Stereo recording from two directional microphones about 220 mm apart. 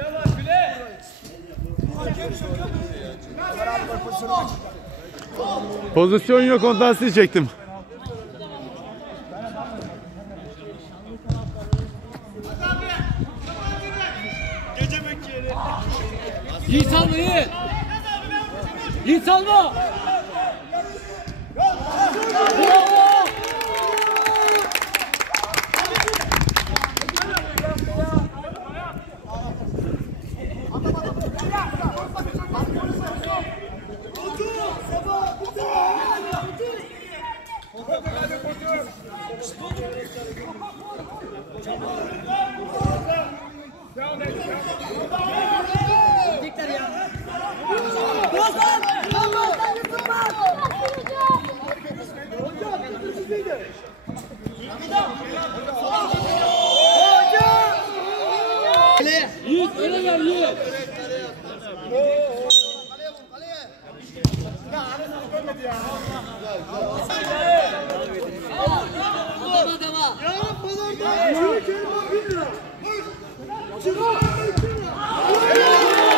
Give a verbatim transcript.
Pozisyon yok, ondan sizi çektim. Yiğit salma, Yiğit! Yiğit salma! Bravo! Yiğit öne gel Yiğit. Ya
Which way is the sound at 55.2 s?
55° left (ahead or behind).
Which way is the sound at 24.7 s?
50° left (ahead or behind).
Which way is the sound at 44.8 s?
50° left (ahead or behind).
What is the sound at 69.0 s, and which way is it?
A man's voice, 35° left (ahead or behind).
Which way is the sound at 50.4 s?
15° left (ahead or behind).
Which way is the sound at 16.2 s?
55° left (ahead or behind).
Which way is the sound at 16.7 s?
40° left (ahead or behind).